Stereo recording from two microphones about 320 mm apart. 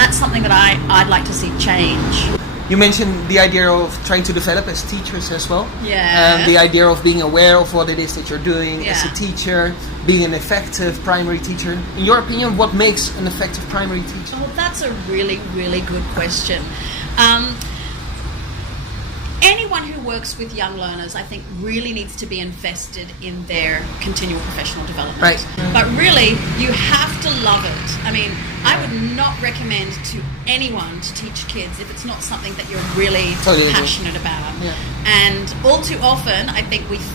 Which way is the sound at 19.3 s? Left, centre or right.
Right.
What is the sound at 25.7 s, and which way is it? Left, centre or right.
Speech, right.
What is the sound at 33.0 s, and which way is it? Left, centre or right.
Speech, right.